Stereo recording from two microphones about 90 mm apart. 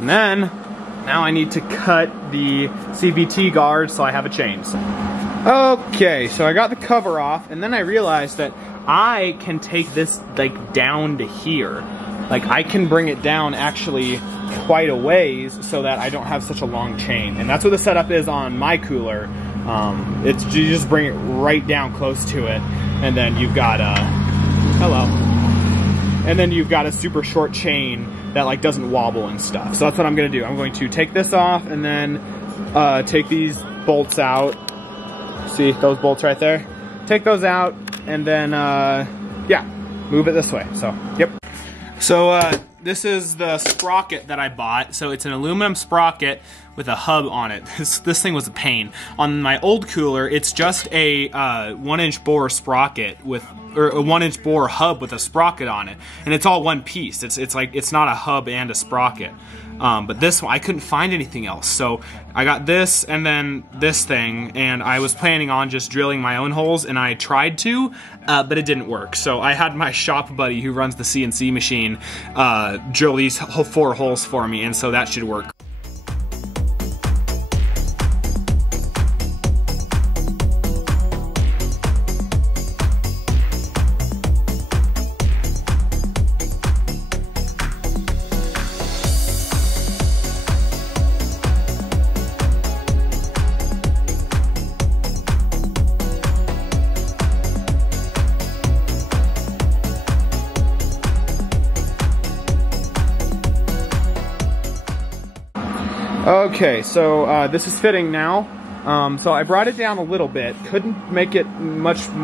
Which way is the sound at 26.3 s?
15° left (ahead or behind).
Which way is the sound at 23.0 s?
15° left (ahead or behind).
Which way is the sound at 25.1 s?
20° right (ahead or behind).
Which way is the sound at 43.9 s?
5° right (ahead or behind).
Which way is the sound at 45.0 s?
5° right (ahead or behind).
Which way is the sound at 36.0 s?
20° left (ahead or behind).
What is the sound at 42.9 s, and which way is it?
Speech, 5° left (ahead or behind).